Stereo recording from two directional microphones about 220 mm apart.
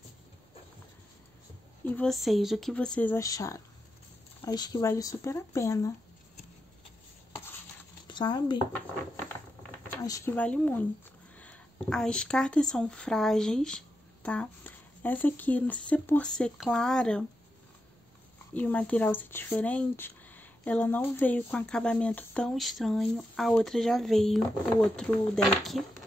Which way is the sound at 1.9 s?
5° left (ahead or behind).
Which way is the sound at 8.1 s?
20° left (ahead or behind).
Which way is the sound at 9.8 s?
15° left (ahead or behind).